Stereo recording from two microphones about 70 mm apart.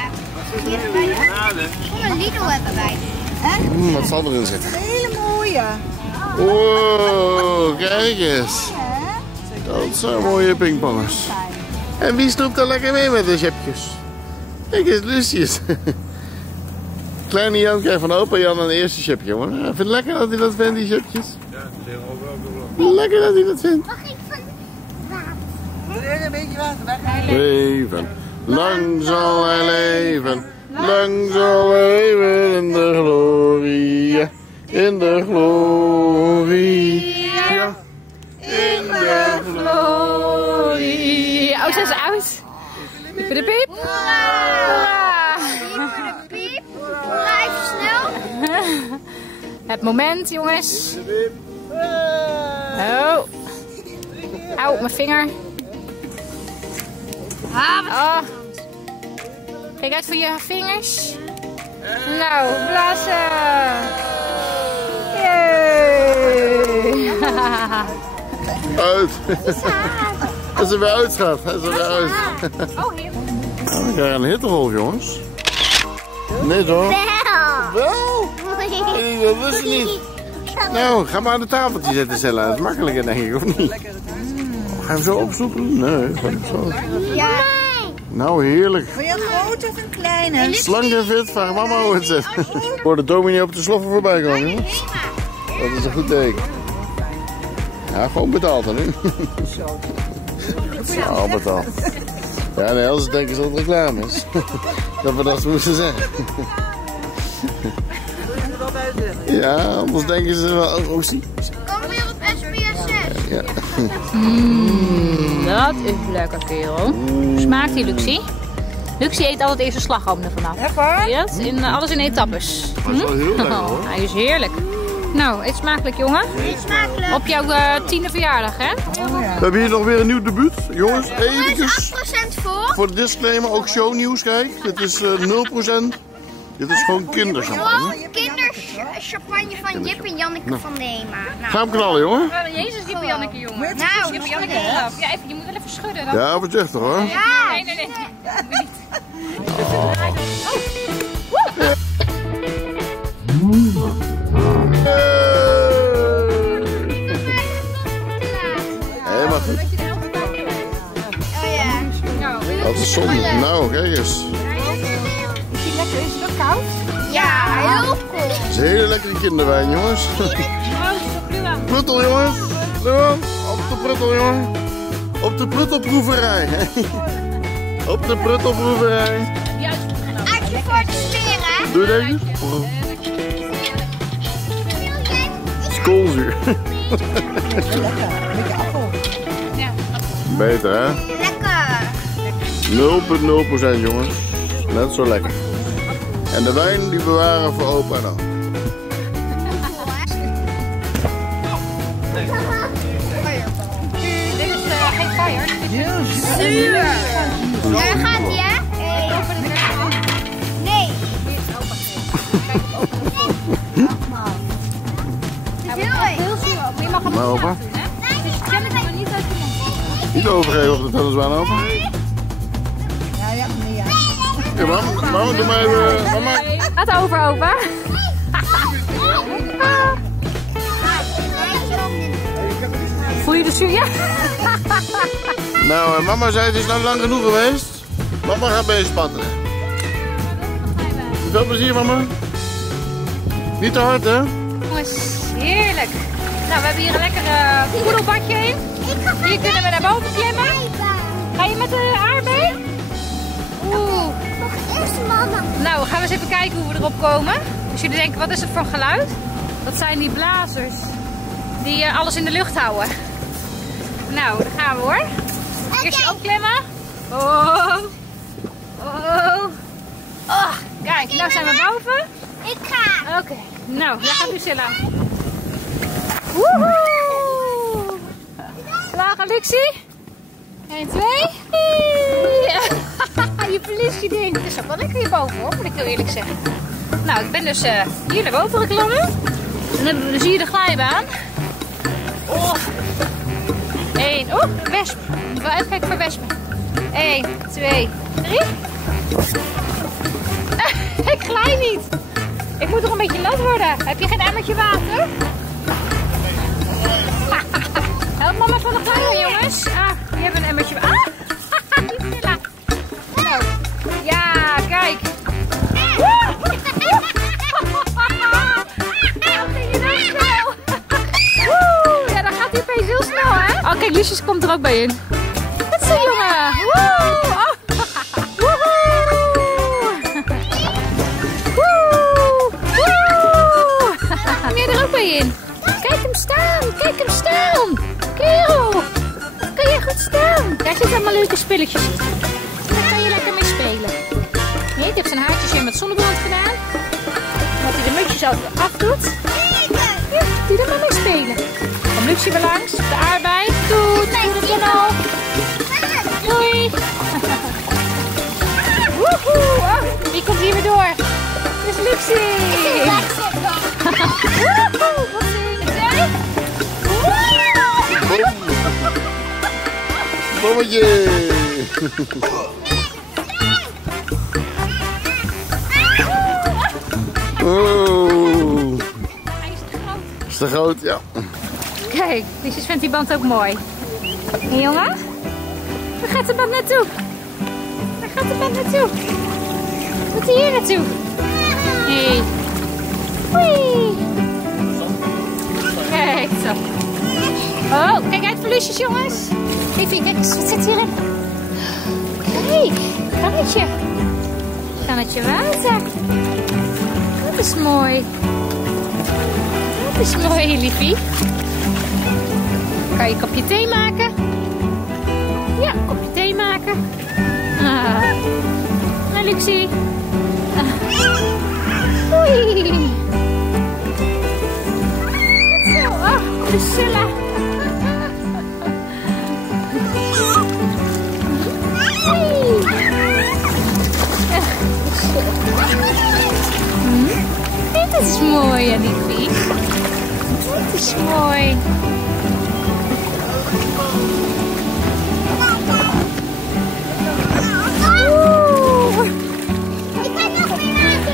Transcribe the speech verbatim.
Kom een Lidl hebben wij. Mm, wat zal erin zitten? Een hele mooie. Wow, kijk eens. Dat zijn mooie pingpongers. En wie snoept er lekker mee met de chipjes? Kijk eens, Lucius. Kleine Jan krijgt van opa Jan een eerste chipje, hoor. Vind je het lekker dat hij dat vindt, die chipjes? Ja, het is helemaal wel. Lekker dat hij dat vindt. Mag ik van water? Wil je een beetje water? Leven. Lang zal hij leven. Lang zal hij leven in de glorie. In de glorie. In de glorie. Oud is oud. Voor de piep. Hoera! Voor de piep. Blijf snel. Het moment, jongens. Oh. Auw, mijn vinger. Oh. Kijk uit voor je vingers. Nou, blazen. Yay. Uit. Als er weer uitgaat, als er weer uit. Oh, hier. Nou, we krijgen een hittegolf, jongens. Nee toch? Wel. Wel? Dat wist je niet. Nou, ga maar aan de tafeltje zetten, Stella. Dat is makkelijker, denk ik, of niet? Ga je hem zo opsoepelen? Nee, ga ik zo. Ja. Nou, heerlijk. Wil je een grote of een kleine? Slank en fit, vraag mama hoe het zit. Ik hoor de dominee op de sloffen voorbij komen, jongens. Dat is een goed teken. Ja, gewoon betaald dan nu. Al betaald. Ja, nee, anders denken ze dat het reclame is. Dat we dat moesten zeggen. Ja, anders denken ze wel. Oh, zie. Kom weer op S P S zes. Ja. Mm, dat is lekker, kerel. Smaakt die, Luxie? Luxie eet altijd eerst de slagroom er vanaf. Echt waar? Ja, in, alles in etappes. Hm? Dat is wel heel lekker, hoor. Oh, hij is heerlijk. Nou, eet smakelijk, jongen. Eet smakelijk. Op jouw uh, tiende verjaardag, hè? Oh, ja. We hebben hier nog weer een nieuw debuut. Jongens, eventjes. acht procent voor. Voor de disclaimer, ook shownieuws, kijk. Dit is uh, nul procent. Dit is gewoon kinderchampagne. Kinderchampagne van Jip en Janneke nou. van Nema. Nou. Ga hem knallen, jongen. Jezus, Jip en Janneke, jongen. Nou, Jip en Janneke eraf. Ja, even, je moet wel even schudden. Dan. Ja, voorzichtig, hoor. Ja. Nee, nee, nee. Oh. Helemaal goed. Dat is zonde. Nou, kijk eens. Is die lekker? Is het ook koud? Ja, heel cool. Het is een hele lekkere kinderwijn, jongens. Pruttel, jongens. Op de pruttel, jongen. Op de pruttelproeverij. Op de pruttelproeverij. Uitje voor de sfeer, hè? Doe je dat? Het is koolzuur. Lekker. Beetje appel. Ja. Beter, hè? Lekker. nul komma nul procent, jongens. Net zo lekker. En de wijn die bewaren voor opa en oma. Dit is uh, geen fire, dit is zuur. Daar gaat hij, hè? Nee. Nee. Het is heel zuur. Je mag hem niet doen, hè? Dus ik ken het er niet uit de mond. Niet overgeven op de tennisbaan, opa. Ja, ja, nee, ja. Ja, mama, mama, doe maar even. Mama. Gaat over, opa. Voel je de zuur? Ja. Nou, mama zei het is nou lang genoeg geweest. Mama gaat meespannen. Veel plezier, mama. Niet te hard, hè? Jongens, heerlijk. Nou, we hebben hier een lekker uh, poedelbadje in. Hier kunnen we naar boven klimmen. Ga je met de aardbei? Oeh. Nog eerst mama. Nou, gaan we eens even kijken hoe we erop komen. Als jullie denken, wat is het voor geluid? Dat zijn die blazers die uh, alles in de lucht houden. Nou, daar gaan we hoor. Eerst je opklimmen. Oh. Oh. Oh. Kijk, nou zijn we boven. Ik ga. Oké, okay. Nou, daar gaat Lucilla. Woehoe. Lager Luxie. één, twee. Je verliest je ding. Het is ook wel lekker hier boven hoor, moet ik heel eerlijk zeggen. Nou, ik ben dus uh, hier naar boven geklommen. Dan hebben we dus hier de glijbaan. Oh. Eén. Oh, een wesp. Ik wil even kijken voor wespen. Eén, twee, drie. Ik glij niet. Ik moet toch een beetje nat worden. Heb je geen emmertje water? Help mama van de glijbaan, jongens. Ah, die hebben een emmertje water. Ah, die villa. Nou, ja, kijk. Ja, dan gaat hij opeens heel snel, hè? Oh, kijk, Lucius komt er ook bij in. Dat is een jongen. Woe! Oh. In. Kijk hem staan, kijk hem staan. Kerel, kan je goed staan? Daar zitten allemaal leuke spulletjes in. Daar kan je lekker mee spelen. Nee, ik heb zijn haartjes weer met zonnebrand gedaan. Dat hij de mutjes altijd afdoet. Ja, die er maar mee spelen. Kom Luxie weer langs, de aardbei. Doet, doe het dan al. Doei. Woehoe, oh, wie komt hier weer door? Dat is Luxie. Woehoe, wat zie je? Bommetje! Oh. Hij is te groot. Is te groot, ja. Kijk, Lucius vindt die band ook mooi. En jongen? Waar gaat de band naartoe? Waar gaat de band naartoe? Wat is hier naartoe? Hé. Hoi. Kijk zo. Oh, kijk uit voor Lucius, jongens. Even, kijk eens, wat zit hierin? Kijk, kannetje. Kannetje water. Dat is mooi. Dat is mooi, liefie. Kan je een kopje thee maken? Ja, een kopje thee maken. Ah. Nou, Luxie. Ah. Oei. Zo, oh, Lucilla. Hm? Dit is mooi, hè, liefie. Dit is mooi.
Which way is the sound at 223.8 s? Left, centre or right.
Left.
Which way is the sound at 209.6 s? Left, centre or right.
Left.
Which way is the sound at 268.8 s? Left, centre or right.
Centre.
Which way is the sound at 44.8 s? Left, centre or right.
Left.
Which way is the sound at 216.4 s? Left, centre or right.
Left.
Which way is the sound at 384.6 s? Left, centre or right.
Left.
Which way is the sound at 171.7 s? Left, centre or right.
Left.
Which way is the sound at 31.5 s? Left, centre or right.
Centre.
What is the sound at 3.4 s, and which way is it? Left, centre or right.
Music, right.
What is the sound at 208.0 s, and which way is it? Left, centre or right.
Children playing, centre.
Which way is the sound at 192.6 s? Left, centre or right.
Centre.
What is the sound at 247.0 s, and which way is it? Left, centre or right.
Speech, left.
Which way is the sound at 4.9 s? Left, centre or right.
Right.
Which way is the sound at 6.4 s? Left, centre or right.
Right.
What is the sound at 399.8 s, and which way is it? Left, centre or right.
Speech, left.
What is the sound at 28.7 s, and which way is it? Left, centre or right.
Mantra, centre.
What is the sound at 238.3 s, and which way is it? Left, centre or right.
Speech, centre.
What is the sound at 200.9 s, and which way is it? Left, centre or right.
Music, centre.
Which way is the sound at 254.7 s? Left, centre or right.
Right.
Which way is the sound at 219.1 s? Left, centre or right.
Centre.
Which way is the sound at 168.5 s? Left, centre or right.
Left.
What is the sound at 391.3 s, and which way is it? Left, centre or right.
Music, right.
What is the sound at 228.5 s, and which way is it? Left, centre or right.
Music, left.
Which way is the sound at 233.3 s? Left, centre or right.
Left.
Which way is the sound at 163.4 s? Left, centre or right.
Left.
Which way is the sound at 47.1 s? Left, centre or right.
Centre.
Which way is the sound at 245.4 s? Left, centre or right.
Centre.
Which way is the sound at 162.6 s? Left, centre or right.
Centre.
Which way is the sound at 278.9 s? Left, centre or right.
Left.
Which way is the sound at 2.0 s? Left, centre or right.
Centre.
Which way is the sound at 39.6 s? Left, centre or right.
Left.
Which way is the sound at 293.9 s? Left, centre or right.
Centre.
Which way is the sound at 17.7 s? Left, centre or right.
Centre.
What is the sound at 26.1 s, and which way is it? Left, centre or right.
Vehicle, centre.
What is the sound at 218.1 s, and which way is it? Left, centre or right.
Music, left.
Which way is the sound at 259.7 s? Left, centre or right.
Left.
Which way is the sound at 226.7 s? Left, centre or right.
Left.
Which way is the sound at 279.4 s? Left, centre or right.
Left.